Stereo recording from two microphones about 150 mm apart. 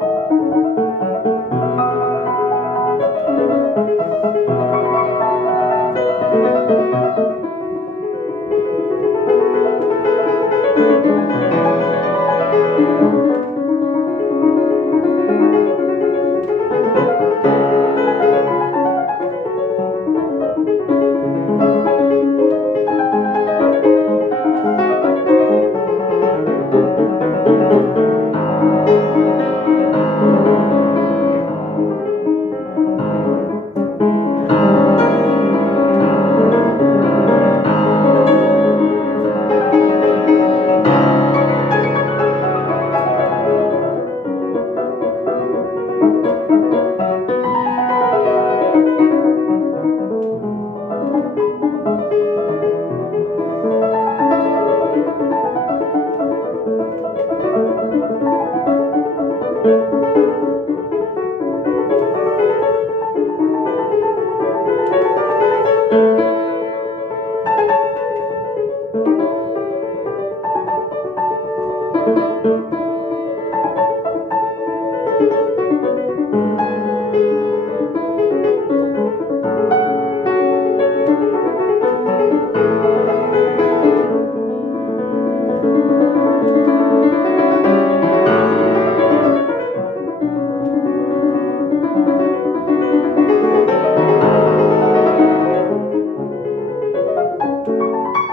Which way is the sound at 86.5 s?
35° left (ahead or behind).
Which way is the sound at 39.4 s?
30° left (ahead or behind).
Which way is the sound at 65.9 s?
35° left (ahead or behind).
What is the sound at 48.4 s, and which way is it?
Music, 35° left (ahead or behind).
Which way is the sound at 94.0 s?
35° left (ahead or behind).